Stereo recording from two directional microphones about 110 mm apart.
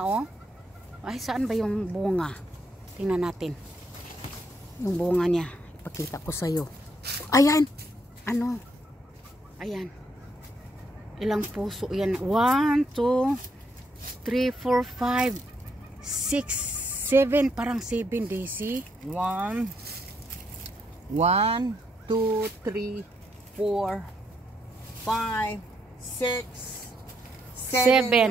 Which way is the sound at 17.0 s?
20° right (ahead or behind).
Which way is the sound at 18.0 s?
20° right (ahead or behind).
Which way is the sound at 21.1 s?
75° right (ahead or behind).